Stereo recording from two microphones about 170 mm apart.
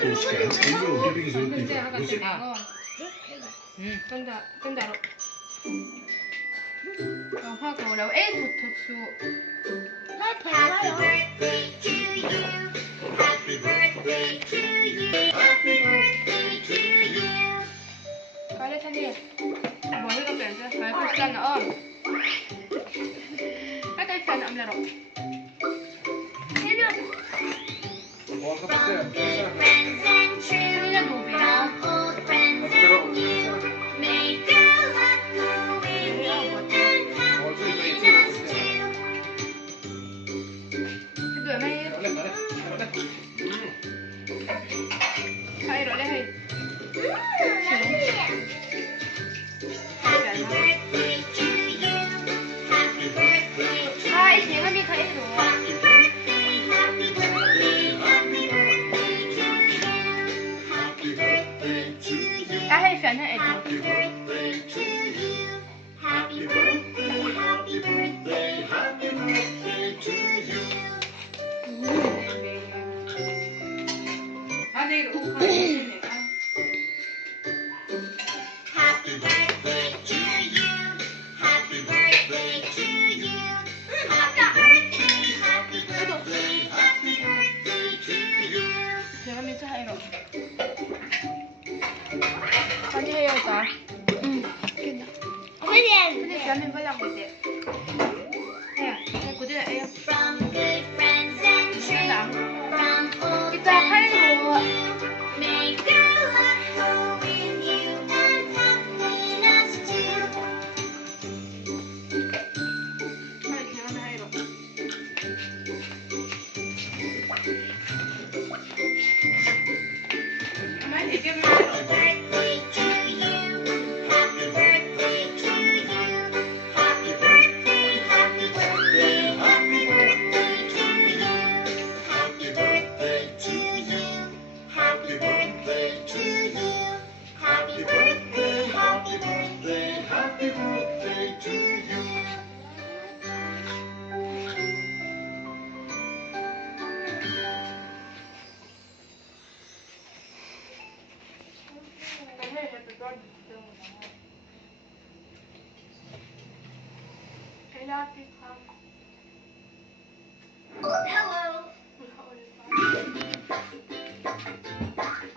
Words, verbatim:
tanda tanda ro 너 하고 오라고 에 도토수 Happy birthday to you Happy birthday to you Happy birthday to you có đấy thanh niên mọi người có vẻ sẽ phải phải chân nữa ôm cái tay chân ẩm là rồi thế được đây là đủ về nào Hãy rồi đây Hai tiếng anh đi thấy rồi Các hay phản hệ rồi Anh hay rồi ừ, kinh Ôi điền Cái này mình phải làm một điểm Nè, cái của đây là em Xin lắm Chúng ta hay rồi Hello.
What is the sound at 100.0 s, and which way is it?
Music, 40° right (ahead or behind).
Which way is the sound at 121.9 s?
40° right (ahead or behind).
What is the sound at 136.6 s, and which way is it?
Music, 40° right (ahead or behind).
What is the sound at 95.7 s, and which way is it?
A child's voice, 30° left (ahead or behind).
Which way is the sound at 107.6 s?
40° right (ahead or behind).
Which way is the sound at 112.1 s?
20° right (ahead or behind).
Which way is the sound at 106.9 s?
15° right (ahead or behind).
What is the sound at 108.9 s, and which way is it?
Music, 20° right (ahead or behind).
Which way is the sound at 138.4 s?
35° right (ahead or behind).